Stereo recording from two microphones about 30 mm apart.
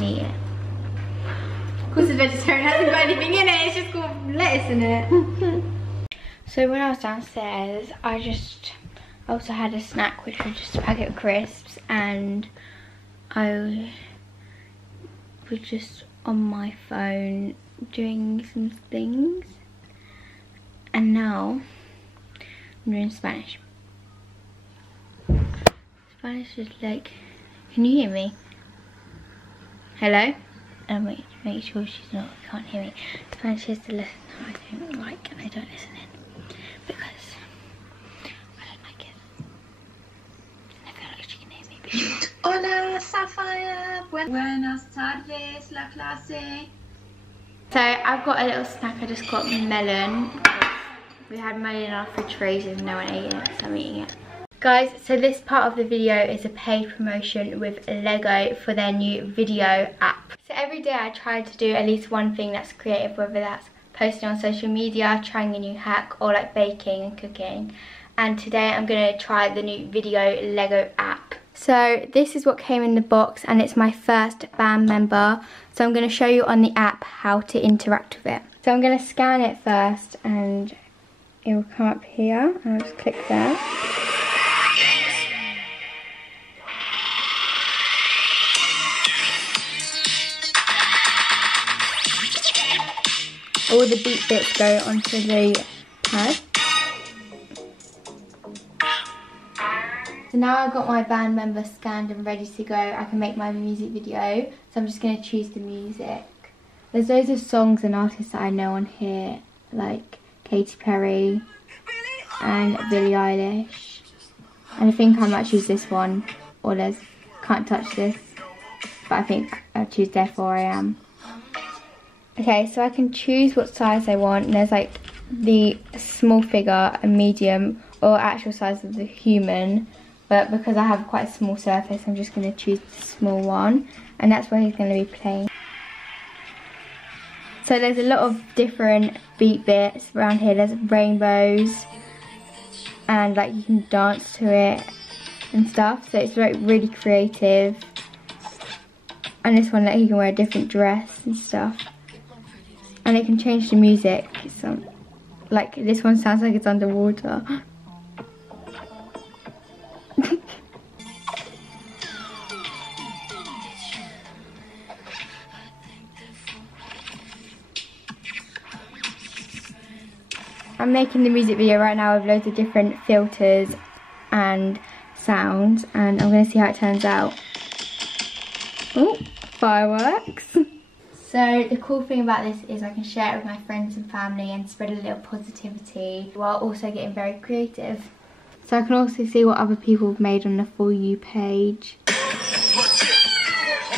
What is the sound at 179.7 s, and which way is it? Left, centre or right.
Speech, left.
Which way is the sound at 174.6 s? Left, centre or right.
Left.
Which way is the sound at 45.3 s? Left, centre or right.
Centre.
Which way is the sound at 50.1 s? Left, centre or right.
Centre.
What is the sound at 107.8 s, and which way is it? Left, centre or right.
A woman's voice, left.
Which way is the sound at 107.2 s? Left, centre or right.
Left.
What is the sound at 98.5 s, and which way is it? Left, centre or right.
Music, centre.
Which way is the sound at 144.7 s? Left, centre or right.
Centre.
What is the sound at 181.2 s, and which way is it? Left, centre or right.
A woman's voice, right.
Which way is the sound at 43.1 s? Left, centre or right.
Right.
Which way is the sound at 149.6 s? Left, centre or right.
Left.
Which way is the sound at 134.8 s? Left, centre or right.
Left.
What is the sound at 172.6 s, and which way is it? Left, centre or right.
Speech, left.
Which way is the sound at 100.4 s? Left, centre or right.
Centre.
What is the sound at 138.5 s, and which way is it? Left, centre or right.
Speech, left.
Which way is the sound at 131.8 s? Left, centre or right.
Left.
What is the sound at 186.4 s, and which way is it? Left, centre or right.
A woman's voice, centre.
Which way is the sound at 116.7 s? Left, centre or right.
Left.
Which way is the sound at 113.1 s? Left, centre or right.
Left.